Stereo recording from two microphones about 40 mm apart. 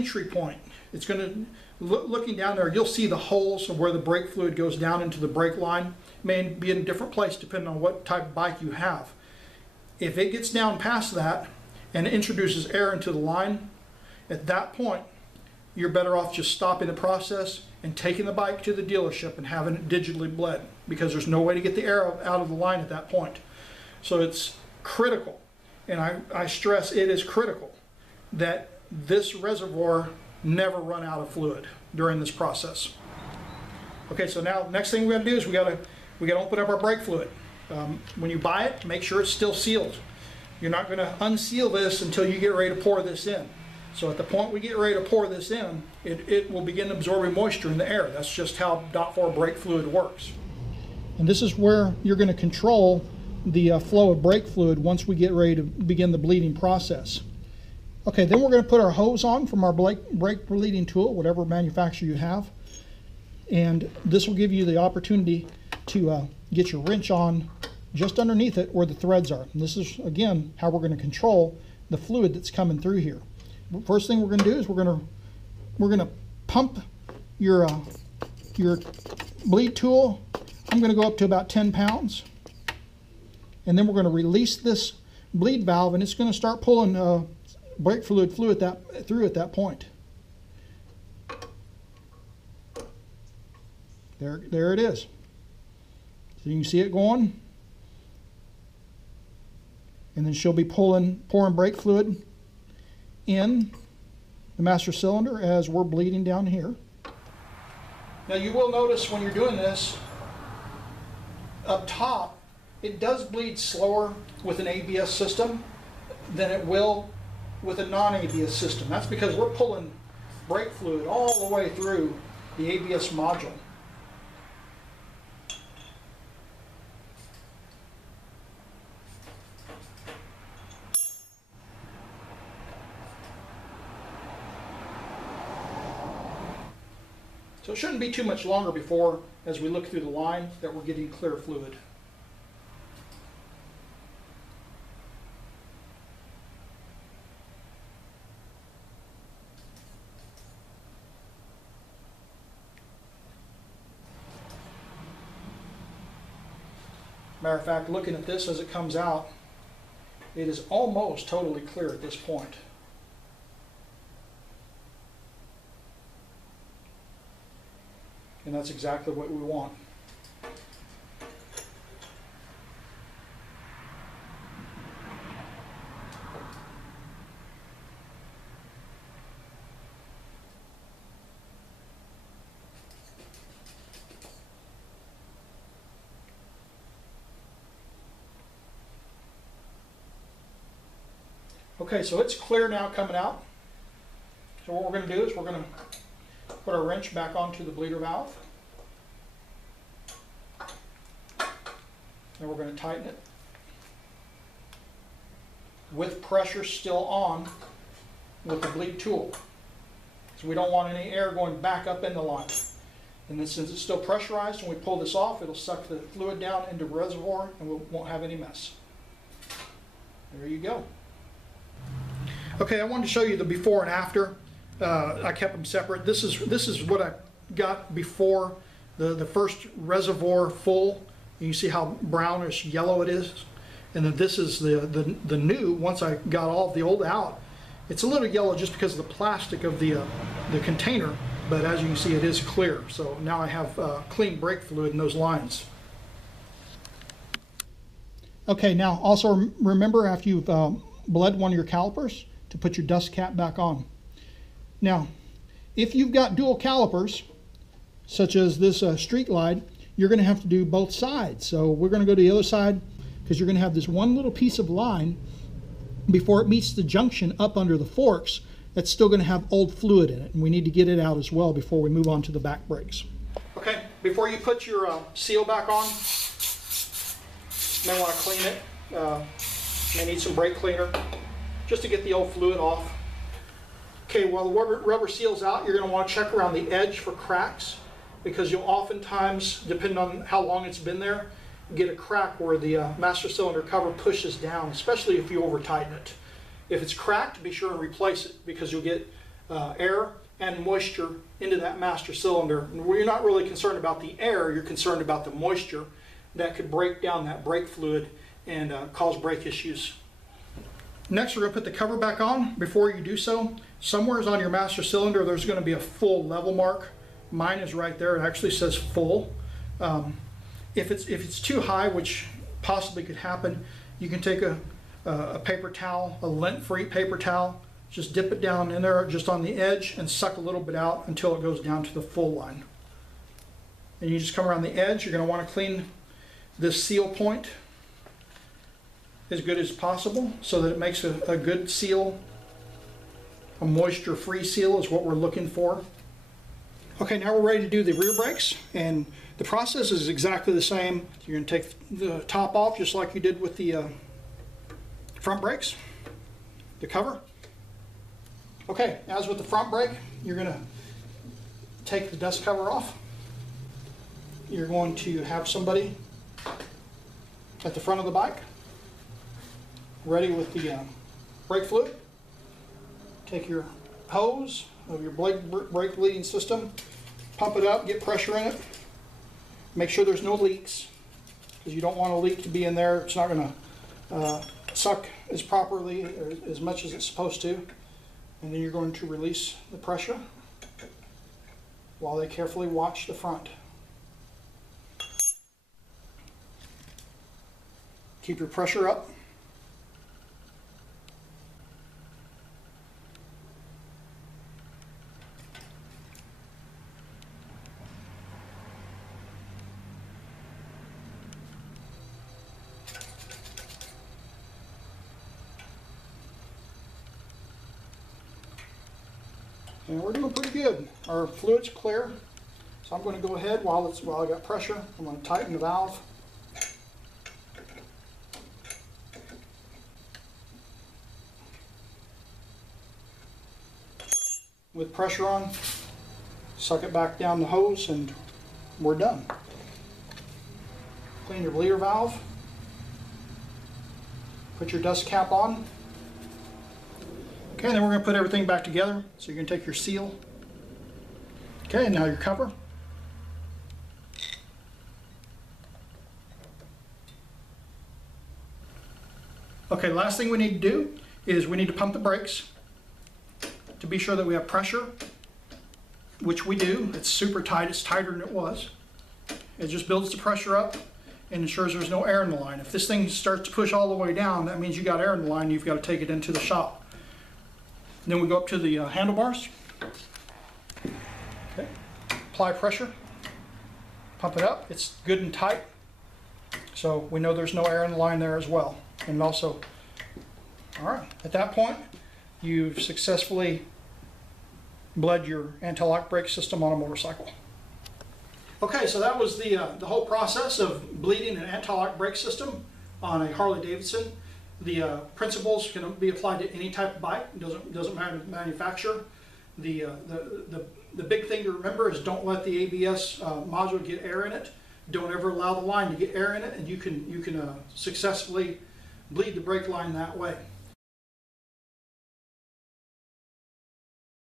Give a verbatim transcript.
entry point. It's going to, look, looking down there, you'll see the holes of where the brake fluid goes down into the brake line. It may be in a different place depending on what type of bike you have. If it gets down past that and it introduces air into the line, at that point, you're better off just stopping the process and taking the bike to the dealership and having it digitally bled, because there's no way to get the air out of the line at that point. So it's critical, and I, I stress it is critical, that this reservoir never run out of fluid during this process. Okay, so now next thing we got to do is we got to we got to open up our brake fluid. Um, when you buy it, make sure it's still sealed. You're not going to unseal this until you get ready to pour this in. So at the point we get ready to pour this in, it, it will begin absorbing moisture in the air. That's just how dot four brake fluid works. And this is where you're going to control the uh, flow of brake fluid once we get ready to begin the bleeding process. Okay, then we're going to put our hose on from our brake, brake bleeding tool, whatever manufacturer you have. And this will give you the opportunity to uh, get your wrench on just underneath it where the threads are. And this is, again, how we're going to control the fluid that's coming through here. First thing we're going to do is we're going to we're going to pump your uh, your bleed tool. I'm going to go up to about ten pounds, and then we're going to release this bleed valve, and it's going to start pulling uh, brake fluid fluid that through at that point. There, there it is. So you can see it going, and then she'll be pulling pouring brake fluid in the master cylinder as we're bleeding down here. Now you will notice when you're doing this, up top, it does bleed slower with an A B S system than it will with a non-A B S system. That's because we're pulling brake fluid all the way through the A B S module. So it shouldn't be too much longer before, as we look through the line, that we're getting clear fluid. Matter of fact, looking at this as it comes out, it is almost totally clear at this point. And that's exactly what we want. Okay, so it's clear now coming out. So what we're going to do is we're going to put our wrench back onto the bleeder valve. Then we're going to tighten it with pressure still on with the bleed tool. So we don't want any air going back up in the line. And then since it's still pressurized, when we pull this off, it'll suck the fluid down into the reservoir and we won't have any mess. There you go. Okay, I wanted to show you the before and after. Uh, I kept them separate. This is this is what I got before the the first reservoir full. You see how brownish yellow it is, and then this is the the the new. Once I got all of the old out, it's a little yellow just because of the plastic of the uh, the container. But as you can see, it is clear. So now I have uh, clean brake fluid in those lines. Okay, now also remember after you've uh, bled one of your calipers to put your dust cap back on. Now, if you've got dual calipers, such as this uh, Street Glide, you're going to have to do both sides. So we're going to go to the other side because you're going to have this one little piece of line before it meets the junction up under the forks that's still going to have old fluid in it. And we need to get it out as well before we move on to the back brakes. Okay, before you put your uh, seal back on, You may want to clean it. Uh, you may need some brake cleaner just to get the old fluid off. Okay, while the rubber, rubber seals out, you're going to want to check around the edge for cracks, because you'll oftentimes, depending on how long it's been there, get a crack where the uh, master cylinder cover pushes down, especially if you over tighten it. If it's cracked, be sure and replace it, because you'll get uh, air and moisture into that master cylinder. And you're not really concerned about the air, you're concerned about the moisture that could break down that brake fluid and uh, cause brake issues. Next, we're going to put the cover back on. Before you do so, somewhere on your master cylinder there's going to be a full level mark. Mine is right there. It actually says full. Um, if it's if it's too high, which possibly could happen, you can take a, a paper towel, a lint-free paper towel, just dip it down in there just on the edge and suck a little bit out until it goes down to the full line. And you just come around the edge. You're going to want to clean this seal point as good as possible so that it makes a, a good seal. A moisture-free seal is what we're looking for. Okay, now we're ready to do the rear brakes, and the process is exactly the same. You're going to take the top off just like you did with the uh, front brakes, the cover. Okay, as with the front brake, you're going to take the dust cover off. You're going to have somebody at the front of the bike ready with the uh, brake fluid. Take your hose of your brake bleeding system, pump it up, get pressure in it. Make sure there's no leaks, because you don't want a leak to be in there. It's not going to uh, suck as properly or as much as it's supposed to. And then you're going to release the pressure while they carefully watch the front. Keep your pressure up. And we're doing pretty good. Our fluid's clear, so I'm going to go ahead while it's while I got pressure. I'm going to tighten the valve. With pressure on, suck it back down the hose, and we're done. Clean your bleeder valve. Put your dust cap on. Okay, then we're going to put everything back together. So you're going to take your seal. Okay, and now your cover. Okay, last thing we need to do is we need to pump the brakes to be sure that we have pressure, which we do. It's super tight. It's tighter than it was. It just builds the pressure up and ensures there's no air in the line. If this thing starts to push all the way down, that means you got air in the line. You've got to take it into the shop. Then we go up to the uh, handlebars. Okay. Apply pressure. Pump it up. It's good and tight. So we know there's no air in the line there as well. And also, all right, at that point, you've successfully bled your anti-lock brake system on a motorcycle. Okay, so that was the, uh, the whole process of bleeding an anti-lock brake system on a Harley-Davidson. The uh, principles can be applied to any type of bike. It doesn't, doesn't matter the manufacturer. The, uh, the, the, the big thing to remember is don't let the A B S uh, module get air in it. Don't ever allow the line to get air in it, and you can, you can uh, successfully bleed the brake line that way.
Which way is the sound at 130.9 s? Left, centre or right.
Centre.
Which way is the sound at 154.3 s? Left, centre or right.
Centre.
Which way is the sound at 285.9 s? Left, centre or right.
Centre.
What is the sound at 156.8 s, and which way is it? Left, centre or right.
A man's voice, centre.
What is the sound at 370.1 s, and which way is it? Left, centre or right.
A woman's voice, centre.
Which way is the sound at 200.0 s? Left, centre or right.
Centre.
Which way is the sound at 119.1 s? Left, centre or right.
Centre.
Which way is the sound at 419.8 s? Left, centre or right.
Centre.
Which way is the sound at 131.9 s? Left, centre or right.
Centre.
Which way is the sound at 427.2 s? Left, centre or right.
Centre.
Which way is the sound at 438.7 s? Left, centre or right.
Centre.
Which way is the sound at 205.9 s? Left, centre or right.
Centre.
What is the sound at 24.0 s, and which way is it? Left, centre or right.
Speech, centre.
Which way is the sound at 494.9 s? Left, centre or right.
Centre.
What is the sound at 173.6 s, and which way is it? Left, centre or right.
Vehicle, centre.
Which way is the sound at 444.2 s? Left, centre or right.
Centre.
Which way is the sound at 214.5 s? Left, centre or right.
Centre.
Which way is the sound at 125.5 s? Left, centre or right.
Centre.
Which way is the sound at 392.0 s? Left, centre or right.
Centre.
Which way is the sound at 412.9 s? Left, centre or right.
Centre.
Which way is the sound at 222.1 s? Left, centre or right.
Centre.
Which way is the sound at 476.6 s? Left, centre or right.
Centre.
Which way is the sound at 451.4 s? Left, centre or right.
Centre.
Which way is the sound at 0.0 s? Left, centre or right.
Centre.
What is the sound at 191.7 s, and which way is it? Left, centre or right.
Speech, centre.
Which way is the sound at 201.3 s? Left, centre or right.
Centre.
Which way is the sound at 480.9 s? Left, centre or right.
Left.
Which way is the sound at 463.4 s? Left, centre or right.
Centre.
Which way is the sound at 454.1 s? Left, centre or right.
Centre.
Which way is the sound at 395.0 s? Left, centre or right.
Centre.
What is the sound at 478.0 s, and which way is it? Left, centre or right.
Speech, centre.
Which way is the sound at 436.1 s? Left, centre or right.
Centre.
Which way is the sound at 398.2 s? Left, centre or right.
Centre.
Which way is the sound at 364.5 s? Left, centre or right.
Centre.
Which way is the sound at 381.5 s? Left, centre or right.
Centre.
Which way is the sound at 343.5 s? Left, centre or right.
Centre.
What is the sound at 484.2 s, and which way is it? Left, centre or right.
A man's voice, centre.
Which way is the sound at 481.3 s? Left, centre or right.
Centre.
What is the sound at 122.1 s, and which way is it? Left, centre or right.
Speech, centre.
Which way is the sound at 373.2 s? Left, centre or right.
Centre.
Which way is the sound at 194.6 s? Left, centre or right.
Centre.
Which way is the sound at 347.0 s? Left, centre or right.
Centre.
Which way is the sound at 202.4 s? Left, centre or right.
Centre.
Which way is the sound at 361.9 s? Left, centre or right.
Centre.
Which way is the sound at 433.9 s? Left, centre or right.
Centre.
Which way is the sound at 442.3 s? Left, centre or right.
Centre.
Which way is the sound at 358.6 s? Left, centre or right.
Centre.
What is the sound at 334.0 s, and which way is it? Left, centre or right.
Speech, centre.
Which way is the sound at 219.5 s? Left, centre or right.
Centre.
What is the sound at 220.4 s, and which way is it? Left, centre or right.
Speech, centre.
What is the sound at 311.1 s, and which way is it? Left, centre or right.
Speech, centre.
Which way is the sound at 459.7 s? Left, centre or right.
Centre.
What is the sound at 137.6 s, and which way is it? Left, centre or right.
Speech, centre.